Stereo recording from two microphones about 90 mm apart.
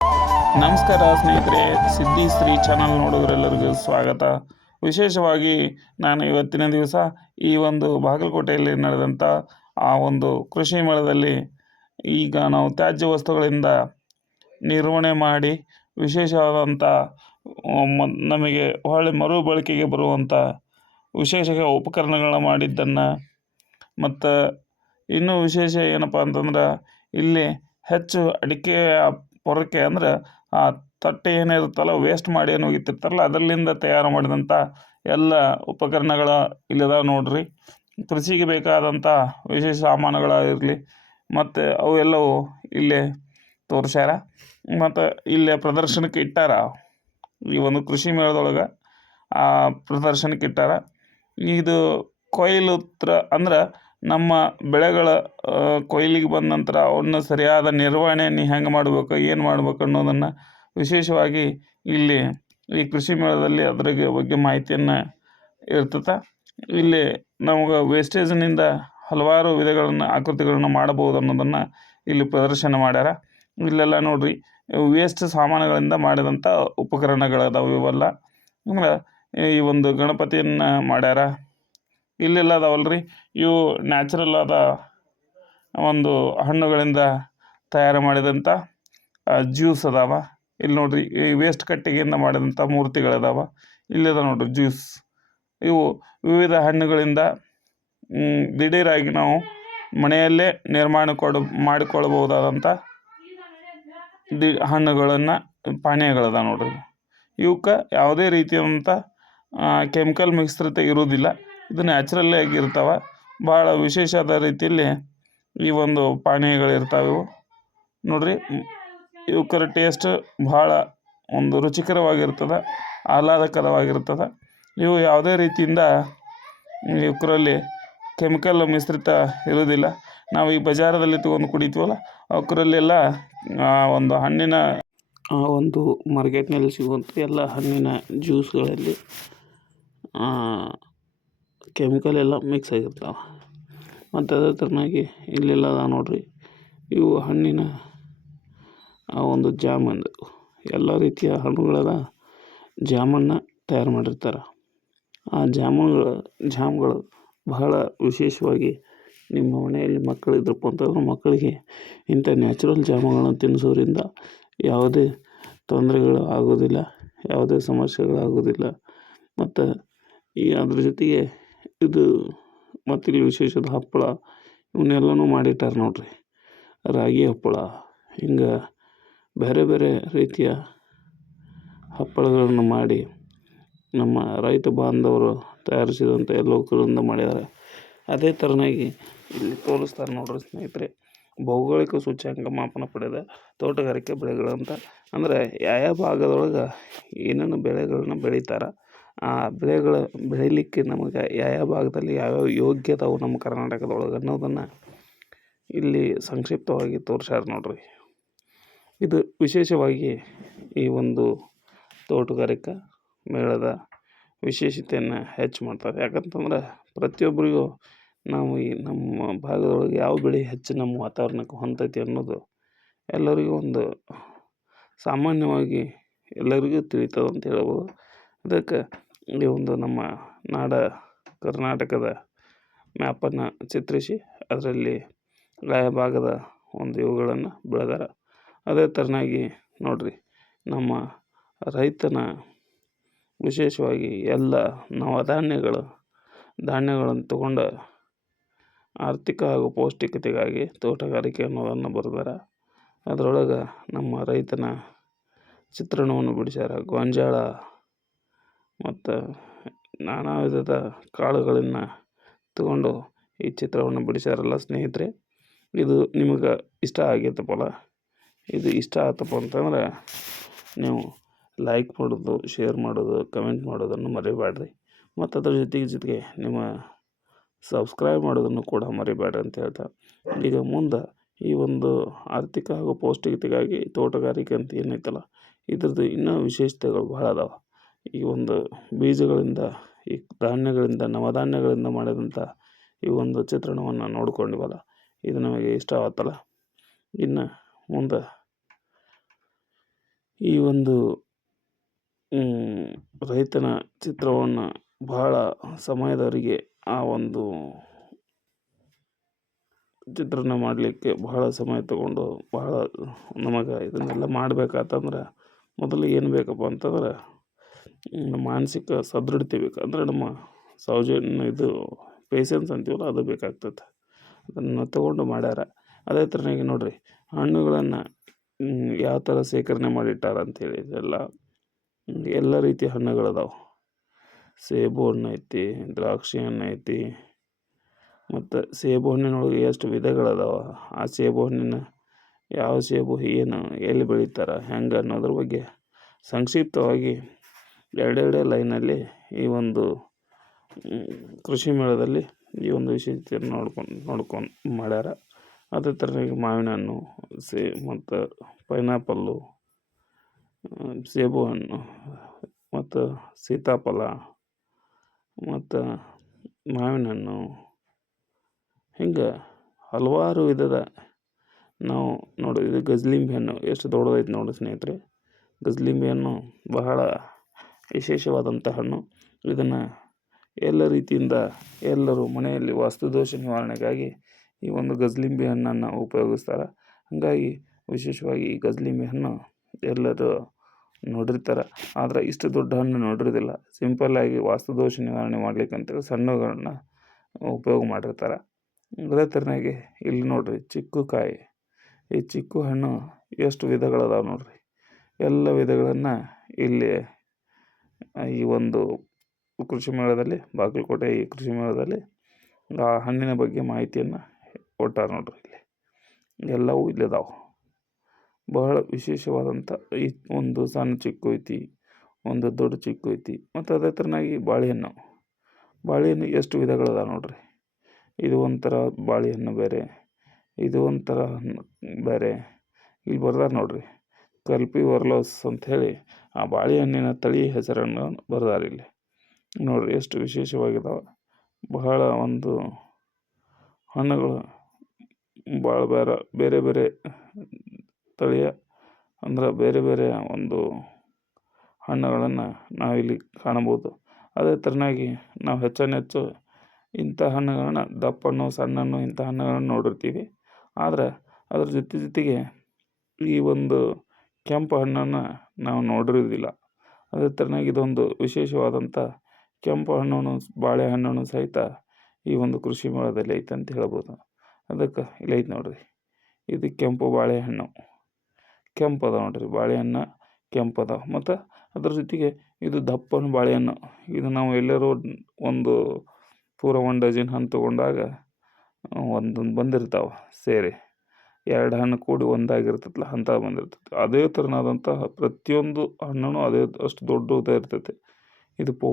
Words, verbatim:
ನಮಸ್ಕಾರ ಸ್ನೇಹಿತರೆ, ಸಿದ್ಧಿ ಶ್ರೀ ಚಾನಲ್ ನೋಡುಗರೆಲ್ಲರಿಗೂ ಸ್ವಾಗತ. ವಿಶೇಷವಾಗಿ ನಾನು ಇವತ್ತಿನ ದಿವಸ ಈ ಒಂದು ಬಾಗಲಕೋಟೆಯಲ್ಲಿ ನಡೆದಂಥ ಆ ಒಂದು ಕೃಷಿ ಮೇಳದಲ್ಲಿ ಈಗ ನಾವು ತ್ಯಾಜ್ಯ ವಸ್ತುಗಳಿಂದ ನಿರ್ವಹಣೆ ಮಾಡಿ ವಿಶೇಷವಾದಂಥ ನಮಗೆ ಹೊಳೆ ಮರುಬಳಕೆಗೆ ಬರುವಂಥ ವಿಶೇಷ ಉಪಕರಣಗಳನ್ನ ಮಾಡಿದ್ದನ್ನು ಮತ್ತು ಇನ್ನೂ ವಿಶೇಷ ಏನಪ್ಪ ಅಂತಂದ್ರೆ ಇಲ್ಲಿ ಹೆಚ್ಚು ಅಡಿಕೆ ಪೊರಕೆ ಅಂದ್ರೆ ಆ ತಟ್ಟೆ ಏನಿರುತ್ತಲ್ಲ ವೇಸ್ಟ್ ಮಾಡಿ ಏನು ಹೋಗಿತ್ತಿರ್ತಾರಲ್ಲ ಅದರಲ್ಲಿಂದ ತಯಾರು ಮಾಡಿದಂಥ ಎಲ್ಲ ಉಪಕರಣಗಳ ಇಲ್ಲದಾವೆ ನೋಡ್ರಿ. ಕೃಷಿಗೆ ಬೇಕಾದಂಥ ವಿಶೇಷ ಸಾಮಾನುಗಳಾಗಿರಲಿ ಮತ್ತು ಅವೆಲ್ಲವೂ ಇಲ್ಲೇ ತೋರಿಸ್ಯಾರ ಮತ್ತು ಇಲ್ಲೇ ಪ್ರದರ್ಶನಕ್ಕೆ ಇಟ್ಟಾರ. ಈ ಒಂದು ಕೃಷಿ ಮೇಳದೊಳಗೆ ಆ ಪ್ರದರ್ಶನಕ್ಕೆ ಇಟ್ಟಾರ. ಇದು ಕೊಯ್ಲುತ್ರ ಅಂದ್ರೆ ನಮ್ಮ ಬೆಳೆಗಳ ಕೊಯ್ಲಿಗೆ ಬಂದ ನಂತರ ಅವನ್ನ ಸರಿಯಾದ ನಿರ್ವಹಣೆ ನೀ ಹೆಂಗೆ ಮಾಡಬೇಕು ಏನು ಮಾಡಬೇಕು ಅನ್ನೋದನ್ನು ವಿಶೇಷವಾಗಿ ಇಲ್ಲಿ ಈ ಕೃಷಿ ಮೇಳದಲ್ಲಿ ಅದ್ರ ಬಗ್ಗೆ ಮಾಹಿತಿಯನ್ನು ಇರ್ತದೆ. ಇಲ್ಲಿ ನಮಗೆ ವೇಸ್ಟೇಜ್ನಿಂದ ಹಲವಾರು ವಿಧಗಳನ್ನು ಆಕೃತಿಗಳನ್ನು ಮಾಡಬಹುದು ಅನ್ನೋದನ್ನು ಇಲ್ಲಿ ಪ್ರದರ್ಶನ ಮಾಡ್ಯಾರ. ಇಲ್ಲೆಲ್ಲ ನೋಡ್ರಿ ವೇಸ್ಟ್ ಸಾಮಾನುಗಳಿಂದ ಮಾಡಿದಂಥ ಉಪಕರಣಗಳದಾವು ಇವೆಲ್ಲ. ಅಂದ್ರೆ ಈ ಒಂದು ಗಣಪತಿಯನ್ನು ಮಾಡ್ಯಾರ. ಇಲ್ಲೆಲ್ಲ ಅದಾವಲ್ರಿ ಇವು ನ್ಯಾಚುರಲ್ ಆದ ಒಂದು ಹಣ್ಣುಗಳಿಂದ ತಯಾರು ಮಾಡಿದಂಥ ಜ್ಯೂಸ್ ಅದಾವ. ಇಲ್ಲಿ ನೋಡ್ರಿ ಈ ವೇಸ್ಟ್ ಕಟ್ಟಿಗೆಯಿಂದ ಮಾಡಿದಂಥ ಮೂರ್ತಿಗಳದಾವ. ಇಲ್ಲದ ನೋಡ್ರಿ ಜ್ಯೂಸ್. ಇವು ವಿವಿಧ ಹಣ್ಣುಗಳಿಂದ ದಿಢೀರಾಗಿ ನಾವು ಮನೆಯಲ್ಲೇ ನಿರ್ಮಾಣ ಕೊಡ ಮಾಡಿಕೊಳ್ಬಹುದಾದಂಥ ದಿ ಹಣ್ಣುಗಳನ್ನು ಪಾನೀಯಗಳದ ನೋಡ್ರಿ. ಇವಕ್ಕೆ ಯಾವುದೇ ರೀತಿಯಾದಂಥ ಕೆಮಿಕಲ್ ಮಿಶ್ರಿತ ಇರುವುದಿಲ್ಲ. ಇದು ನ್ಯಾಚುರಲ್ಲೇ ಆಗಿರ್ತಾವೆ. ಭಾಳ ವಿಶೇಷವಾದ ರೀತಿಯಲ್ಲಿ ಈ ಒಂದು ಪಾನೀಯಗಳಿರ್ತಾವೆ ಇವು ನೋಡ್ರಿ. ಇವಕ್ಕರ ಟೇಸ್ಟ್ ಭಾಳ ಒಂದು ರುಚಿಕರವಾಗಿರ್ತದೆ, ಆಹ್ಲಾದಕರವಾಗಿರ್ತದೆ. ಇವು ಯಾವುದೇ ರೀತಿಯಿಂದ ಇವಕ್ಕರಲ್ಲಿ ಕೆಮಿಕಲ್ ಮಿಶ್ರಿತ ಇರೋದಿಲ್ಲ. ನಾವು ಈ ಬಜಾರದಲ್ಲಿ ತೊಗೊಂಡು ಕುಡಿತೀವಲ್ಲ ಅವಕ್ಕರಲ್ಲೆಲ್ಲ ಒಂದು ಹಣ್ಣಿನ ಒಂದು ಮಾರ್ಕೆಟ್ನಲ್ಲಿ ಸಿಗುವಂಥ ಎಲ್ಲ ಹಣ್ಣಿನ ಜ್ಯೂಸ್ಗಳಲ್ಲಿ ಕೆಮಿಕಲ್ ಎಲ್ಲ ಮಿಕ್ಸ್ ಆಗಿರ್ತಾವೆ. ಮತ್ತು ಅದೇ ಥರನಾಗಿ ಇಲ್ಲೆಲ್ಲ ನೋಡ್ರಿ ಇವು ಹಣ್ಣಿನ ಆ ಒಂದು ಜಾಮೂನ್ ಎಲ್ಲ ರೀತಿಯ ಹಣ್ಣುಗಳದ ಜಾಮನ್ನು ತಯಾರು ಮಾಡಿರ್ತಾರೆ. ಆ ಜಾಮೂನ್ಗಳು ಜಾಮ್ಗಳು ಬಹಳ ವಿಶೇಷವಾಗಿ ನಿಮ್ಮ ಮನೆಯಲ್ಲಿ ಮಕ್ಕಳಿದ್ರಪ್ಪ ಅಂತಂದ್ರೆ ಮಕ್ಕಳಿಗೆ ಇಂಥ ನ್ಯಾಚುರಲ್ ಜಾಮುಗಳನ್ನು ತಿನ್ನಿಸೋದ್ರಿಂದ ಯಾವುದೇ ತೊಂದರೆಗಳು ಆಗೋದಿಲ್ಲ, ಯಾವುದೇ ಸಮಸ್ಯೆಗಳಾಗೋದಿಲ್ಲ. ಮತ್ತು ಈ ಅದ್ರ ಜೊತೆಗೆ ಇದು ಮತ್ತಿಲ್ಲಿ ವಿಶೇಷದ ಹಪ್ಪಳ ಇವನ್ನೆಲ್ಲನೂ ಮಾಡಿಟ್ಟಾರೆ ನೋಡ್ರಿ. ರಾಗಿ ಹಪ್ಪಳ ಹಿಂಗೆ ಬೇರೆ ಬೇರೆ ರೀತಿಯ ಹಪ್ಪಳಗಳನ್ನು ಮಾಡಿ ನಮ್ಮ ರೈತ ಬಾಂಧವರು ತಯಾರಿಸಿದಂಥ ಎಲ್ಲವಕ್ಕರಿಂದ ಮಾಡಿದ್ದಾರೆ. ಅದೇ ಥರನಾಗಿ ಇಲ್ಲಿ ತೋರಿಸ್ತಾರೆ ನೋಡ್ರಿ ಸ್ನೇಹಿತರೆ, ಭೌಗೋಳಿಕ ಸೂಚ್ಯಂಕ ಮಾಪನ ಪಡೆದ ತೋಟಗಾರಿಕೆ ಬೆಳೆಗಳಂತ. ಅಂದರೆ ಯಾವ ಭಾಗದೊಳಗೆ ಏನೇನು ಬೆಳೆಗಳನ್ನ ಬೆಳೀತಾರೆ, ಆ ಬೆಳೆಗಳ ಬೆಳೀಲಿಕ್ಕೆ ನಮಗೆ ಯಾವ ಭಾಗದಲ್ಲಿ ಯಾವ್ಯಾವ ಯೋಗ್ಯತಾವು ನಮ್ಮ ಕರ್ನಾಟಕದೊಳಗೆ ಅನ್ನೋದನ್ನು ಇಲ್ಲಿ ಸಂಕ್ಷಿಪ್ತವಾಗಿ ತೋರಿಸ್ಯಾರ ನೋಡ್ರಿ. ಇದು ವಿಶೇಷವಾಗಿ ಈ ಒಂದು ತೋಟಗಾರಿಕಾ ಮೇಳದ ವಿಶೇಷತೆಯನ್ನು ಹೆಚ್ಚು ಮಾಡ್ತಾರೆ. ಯಾಕಂತಂದ್ರೆ ಪ್ರತಿಯೊಬ್ಬರಿಗೂ ನಾವು ಈ ನಮ್ಮ ಭಾಗದೊಳಗೆ ಯಾವ ಬೆಳೆ ಹೆಚ್ಚು ನಮ್ಮ ವಾತಾವರಣಕ್ಕೆ ಹೊಂದೈತಿ ಅನ್ನೋದು ಎಲ್ಲರಿಗೂ ಒಂದು ಸಾಮಾನ್ಯವಾಗಿ ಎಲ್ಲರಿಗೂ ತಿಳಿತದೆ ಅಂತ ಹೇಳ್ಬೋದು. ಅದಕ್ಕೆ ಈ ಒಂದು ನಮ್ಮ ನಾಡ ಕರ್ನಾಟಕದ ಮ್ಯಾಪನ್ನು ಚಿತ್ರಿಸಿ ಅದರಲ್ಲಿ ಆಯಾ ಭಾಗದ ಒಂದು ಇವುಗಳನ್ನು ಬೆಳೆದಾರ. ಅದೇ ಥರನಾಗಿ ನೋಡ್ರಿ ನಮ್ಮ ರೈತನ ವಿಶೇಷವಾಗಿ ಎಲ್ಲ ನವಧಾನ್ಯಗಳು ಧಾನ್ಯಗಳನ್ನು ತಗೊಂಡು ಆರ್ಥಿಕ ಹಾಗೂ ಪೌಷ್ಟಿಕತೆಗಾಗಿ ತೋಟಗಾರಿಕೆ ಅನ್ನೋದನ್ನು ಬರೆದಾರ. ಅದರೊಳಗೆ ನಮ್ಮ ರೈತನ ಚಿತ್ರಣವನ್ನು ಬಿಡಿಸ್ಯಾರ. ಗೋಂಜಾಳ ಮತ್ತು ನಾನಾ ವಿಧದ ಕಾಳುಗಳನ್ನು ತಗೊಂಡು ಈ ಚಿತ್ರವನ್ನು ಬಿಡಿಸ್ಯಾರಲ್ಲ ಸ್ನೇಹಿತರೆ. ಇದು ನಿಮಗೆ ಇಷ್ಟ ಆಗೈತಪ್ಪಲ್ಲ. ಇದು ಇಷ್ಟ ಆಯ್ತಪ್ಪ ಅಂತಂದ್ರೆ ನೀವು ಲೈಕ್ ಮಾಡೋದು, ಶೇರ್ ಮಾಡೋದು, ಕಮೆಂಟ್ ಮಾಡೋದನ್ನು ಮರಿಬೇಡ್ರಿ. ಮತ್ತು ಅದ್ರ ಜೊತೆಗೆ ಜೊತೆಗೆ ನಿಮ್ಮ ಸಬ್ಸ್ಕ್ರೈಬ್ ಮಾಡೋದನ್ನು ಕೂಡ ಮರಿಬೇಡ್ರಿ ಅಂತ ಹೇಳ್ತಾ, ಈಗ ಮುಂದೆ ಈ ಒಂದು ಆರ್ಥಿಕ ಹಾಗೂ ಪೌಷ್ಟಿಕತೆಗಾಗಿ ತೋಟಗಾರಿಕೆ ಅಂತ ಏನೈತಲ್ಲ ಇದ್ರದ್ದು ಇನ್ನೂ ವಿಶೇಷತೆಗಳು ಭಾಳ ಅದಾವೆ. ಈ ಒಂದು ಬೀಜಗಳಿಂದ, ಈ ಧಾನ್ಯಗಳಿಂದ, ನವಧಾನ್ಯಗಳಿಂದ ಮಾಡಿದಂಥ ಈ ಒಂದು ಚಿತ್ರಣವನ್ನು ನೋಡ್ಕೊಂಡಿವಲ್ಲ, ಇದು ನಮಗೆ ಇಷ್ಟವಾಗ್ತಲ್ಲ. ಇನ್ನು ಮುಂದೆ ಈ ಒಂದು ರೈತನ ಚಿತ್ರವನ್ನು ಭಾಳ ಸಮಯದವರೆಗೆ ಆ ಒಂದು ಚಿತ್ರಣ ಮಾಡಲಿಕ್ಕೆ ಬಹಳ ಸಮಯ ತಗೊಂಡು ಭಾಳ ನಮಗೆ ಇದನ್ನೆಲ್ಲ ಮಾಡಬೇಕಾತಂದ್ರೆ ಮೊದಲು ಏನು ಬೇಕಪ್ಪ ಅಂತಂದ್ರೆ ಮಾನಸಿಕ ಸದೃಢತೆ ಬೇಕು. ಅಂದರೆ ನಮ್ಮ ಸೌಜನ್ಯ ಇದು ಪೇಷನ್ಸ್ ಅಂತೀವಲ್ಲ ಅದು ಬೇಕಾಗ್ತದೆ. ಅದನ್ನು ತಗೊಂಡು ಮಾಡ್ಯಾರ. ಅದೇ ಥರನಾಗಿ ನೋಡಿರಿ, ಹಣ್ಣುಗಳನ್ನು ಯಾವ ಥರ ಶೇಖರಣೆ ಮಾಡಿಟ್ಟಾರ ಅಂಥೇಳಿ ಇದೆಲ್ಲ ಎಲ್ಲ ರೀತಿಯ ಹಣ್ಣುಗಳದಾವೆ. ಸೇಬು ಹಣ್ಣು ಐತಿ, ದ್ರಾಕ್ಷಿ ಹಣ್ಣು ಐತಿ. ಮತ್ತು ಸೇಬು ಹಣ್ಣಿನೊಳಗೆ ಎಷ್ಟು ವಿಧಗಳದಾವೆ, ಆ ಸೇಬು ಹಣ್ಣಿನ ಯಾವ ಸೇಬು ಏನು ಎಲ್ಲಿ ಬೆಳೀತಾರೆ ಹೆಂಗೆ ಅನ್ನೋದ್ರ ಬಗ್ಗೆ ಸಂಕ್ಷಿಪ್ತವಾಗಿ ಎರಡೆರಡೇ ಲೈನಲ್ಲಿ ಈ ಒಂದು ಕೃಷಿ ಮೇಳದಲ್ಲಿ ಈ ಒಂದು ವಿಶೇಷತೆಯನ್ನು ನೋಡ್ಕೊಂಡು ನೋಡ್ಕೊಂಡು ಮಾಡ್ಯಾರ. ಅದೇ ಥರನಾಗಿ ಮಾವಿನ ಹಣ್ಣು, ಸೇ ಮತ್ತು ಪೈನಾಪಲ್ಲು, ಸೇಬು ಹಣ್ಣು ಮತ್ತು ಸೀತಾಫಲ ಮತ್ತು ಮಾವಿನ ಹಣ್ಣು, ಹಿಂಗೆ ಹಲವಾರು ವಿಧದ ನಾವು ನೋಡಿ. ಇದು ಗಜ್ಲಿಂಬೆ ಹಣ್ಣು ಎಷ್ಟು ದೊಡ್ಡದೈತೆ ನೋಡಿ ಸ್ನೇಹಿತರೆ. ಗಜ್ಲಿಂಬೆ ಹಣ್ಣು ಬಹಳ ವಿಶೇಷವಾದಂಥ ಹಣ್ಣು. ಇದನ್ನು ಎಲ್ಲ ರೀತಿಯಿಂದ ಎಲ್ಲರೂ ಮನೆಯಲ್ಲಿ ವಾಸ್ತುದೋಷ ನಿವಾರಣೆಗಾಗಿ ಈ ಒಂದು ಗಜ್ಲಿಂಬೆ ಹಣ್ಣನ್ನು ಉಪಯೋಗಿಸ್ತಾರೆ. ಹಾಗಾಗಿ ವಿಶೇಷವಾಗಿ ಈ ಗಜ್ಲಿಂಬೆ ಹಣ್ಣು ಎಲ್ಲರೂ ನೋಡಿರ್ತಾರೆ. ಆದರೆ ಇಷ್ಟು ದೊಡ್ಡ ಹಣ್ಣು ನೋಡಿರೋದಿಲ್ಲ. ಸಿಂಪಲ್ಲಾಗಿ ವಾಸ್ತುದೋಷ ನಿವಾರಣೆ ಮಾಡ್ಲಿಕ್ಕೆ ಅಂತೇಳಿ ಸಣ್ಣಗಳನ್ನ ಉಪಯೋಗ ಮಾಡಿರ್ತಾರೆ. ಅದೇ ಥರನಾಗಿ ಇಲ್ಲಿ ನೋಡಿರಿ ಚಿಕ್ಕು ಕಾಯಿ. ಈ ಚಿಕ್ಕು ಹಣ್ಣು ಎಷ್ಟು ವಿಧಗಳದಾವೆ ನೋಡಿರಿ. ಎಲ್ಲ ವಿಧಗಳನ್ನು ಇಲ್ಲಿ ಈ ಒಂದು ಕೃಷಿ ಮೇಳದಲ್ಲಿ, ಬಾಗಲಕೋಟೆ ಈ ಕೃಷಿ ಮೇಳದಲ್ಲಿ ಆ ಹಣ್ಣಿನ ಬಗ್ಗೆ ಮಾಹಿತಿಯನ್ನು ಕೊಟ್ಟಾರ ನೋಡ್ರಿ. ಇಲ್ಲಿ ಎಲ್ಲವೂ ಇಲ್ಲಿದಾವೆ. ಬಹಳ ವಿಶೇಷವಾದಂಥ ಈ ಒಂದು ಸಣ್ಣ ಚಿಕ್ಕು ಐತಿ, ಒಂದು ದೊಡ್ಡ ಚಿಕ್ಕು ಐತಿ. ಮತ್ತು ಅದೇ ಥರನಾಗಿ ಬಾಳೆಹಣ್ಣು. ಬಾಳೆಹಣ್ಣು ಎಷ್ಟು ವಿಧಗಳದಾವೆ ನೋಡ್ರಿ. ಇದು ಒಂಥರ ಬಾಳೆಹಣ್ಣು ಬೇರೆ, ಇದು ಒಂಥರ ಬೇರೆ. ಇಲ್ಲಿ ಬರ್ದಾರೆ ನೋಡ್ರಿ, ಕಲ್ಪಿ ವರ್ಲೋಸ್ ಅಂಥೇಳಿ ಆ ಬಾಳೆಹಣ್ಣಿನ ತಳಿ ಹೆಸರನ್ನು ಬರ್ದಾರೆ ಇಲ್ಲಿ ನೋಡ್ರಿ. ಎಷ್ಟು ವಿಶೇಷವಾಗಿದ್ದಾವೆ. ಬಹಳ ಒಂದು ಹಣ್ಣುಗಳು ಭಾಳ ಬೇರೆ ಬೇರೆ ಬೇರೆ ತಳಿಯ ಅಂದ್ರೆ ಬೇರೆ ಬೇರೆ ಒಂದು ಹಣ್ಣುಗಳನ್ನು ನಾವಿಲ್ಲಿ ಕಾಣಬೋದು. ಅದೇ ಥರನಾಗಿ ನಾವು ಹೆಚ್ಚಾನೆಚ್ಚು ಇಂಥ ಹಣ್ಣುಗಳನ್ನ ದಪ್ಪ ಹಣ್ಣು, ಸಣ್ಣ ಹಣ್ಣು ಇಂಥ ಹಣ್ಣುಗಳನ್ನು ನೋಡಿರ್ತೀವಿ. ಆದರೆ ಅದ್ರ ಜೊತೆ ಜೊತೆಗೆ ಈ ಒಂದು ಕೆಂಪು ಹಣ್ಣನ್ನು ನಾವು ನೋಡಿರೋದಿಲ್ಲ. ಅದೇ ಥರನಾಗಿ ಇದೊಂದು ವಿಶೇಷವಾದಂಥ ಕೆಂಪು ಹಣ್ಣು, ಬಾಳೆಹಣ್ಣು ಸಹಿತ ಈ ಒಂದು ಕೃಷಿ ಮೇಳದಲ್ಲಿ ಐತೆ ಅಂತ ಹೇಳ್ಬೋದು. ಅದಕ್ಕೆ ಇಲ್ಲಿ ಐತೆ ನೋಡ್ರಿ, ಇದು ಕೆಂಪು ಬಾಳೆಹಣ್ಣು. ಕೆಂಪು ಅದ ನೋಡ್ರಿ, ಬಾಳೆಹಣ್ಣು ಕೆಂಪು ಅದ. ಮತ್ತು ಅದ್ರ ಜೊತೆಗೆ ಇದು ದಪ್ಪನ ಬಾಳೆಹಣ್ಣು. ಇದು ನಾವು ಎಲ್ಲರೂ ಒಂದು ಪೂರ ಒಂದು ಡಜನ್ ಹಣ್ಣು ತೊಗೊಂಡಾಗ ಒಂದೊಂದು ಬಂದಿರ್ತಾವೆ ಸೇರಿ, ಎರಡು ಹಣ್ಣು ಕೂಡಿ ಒಂದಾಗಿರ್ತೈತಲ್ಲ ಅಂಥ ಬಂದಿರ್ತೈತೆ. ಅದೇ ಥರನಾದಂತಹ ಪ್ರತಿಯೊಂದು ಹಣ್ಣು ಅದೇ ಅಷ್ಟು ದೊಡ್ಡದು ಇರ್ತೈತೆ. ಇದು ಪೋ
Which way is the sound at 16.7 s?
65° left (ahead or behind).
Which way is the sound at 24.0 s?
50° left (ahead or behind).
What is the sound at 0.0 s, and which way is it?
Music, centre (ahead or behind).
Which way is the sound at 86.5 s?
40° left (ahead or behind).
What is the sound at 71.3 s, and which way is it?
Speech, 40° left (ahead or behind).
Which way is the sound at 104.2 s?
45° left (ahead or behind).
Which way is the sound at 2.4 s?
45° left (ahead or behind).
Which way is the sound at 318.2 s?
25° left (ahead or behind).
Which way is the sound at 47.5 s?
45° left (ahead or behind).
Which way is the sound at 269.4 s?
30° left (ahead or behind).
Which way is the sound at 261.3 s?
15° left (ahead or behind).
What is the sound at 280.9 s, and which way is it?
Speech, 35° left (ahead or behind).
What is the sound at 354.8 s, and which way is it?
Speech, 40° left (ahead or behind).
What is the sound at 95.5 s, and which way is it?
Speech, 40° left (ahead or behind).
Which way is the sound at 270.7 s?
40° left (ahead or behind).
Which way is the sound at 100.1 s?
45° left (ahead or behind).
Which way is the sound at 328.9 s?
35° left (ahead or behind).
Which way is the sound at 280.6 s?
20° left (ahead or behind).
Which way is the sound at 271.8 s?
30° left (ahead or behind).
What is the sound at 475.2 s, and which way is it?
Speech, 30° left (ahead or behind).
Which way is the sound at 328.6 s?
20° left (ahead or behind).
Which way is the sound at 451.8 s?
30° left (ahead or behind).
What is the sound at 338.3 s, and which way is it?
Speech, 30° left (ahead or behind).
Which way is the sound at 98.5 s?
40° left (ahead or behind).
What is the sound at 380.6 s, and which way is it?
Speech, 35° left (ahead or behind).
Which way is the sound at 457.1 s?
30° left (ahead or behind).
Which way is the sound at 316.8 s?
40° left (ahead or behind).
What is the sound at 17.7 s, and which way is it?
Speech, 60° left (ahead or behind).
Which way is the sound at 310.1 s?
30° left (ahead or behind).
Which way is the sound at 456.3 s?
30° left (ahead or behind).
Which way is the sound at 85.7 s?
40° left (ahead or behind).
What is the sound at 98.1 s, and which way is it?
Speech, 20° left (ahead or behind).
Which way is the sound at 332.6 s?
30° left (ahead or behind).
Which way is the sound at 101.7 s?
50° left (ahead or behind).